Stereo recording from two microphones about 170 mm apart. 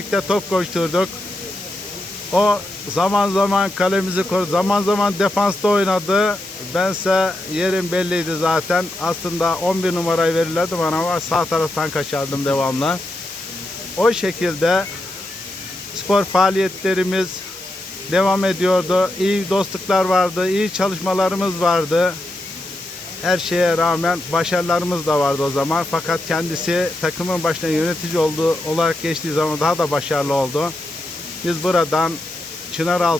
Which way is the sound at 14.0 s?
5° right (ahead or behind).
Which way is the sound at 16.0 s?
Centre (ahead or behind).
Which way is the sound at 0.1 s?
Centre (ahead or behind).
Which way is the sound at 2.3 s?
Centre (ahead or behind).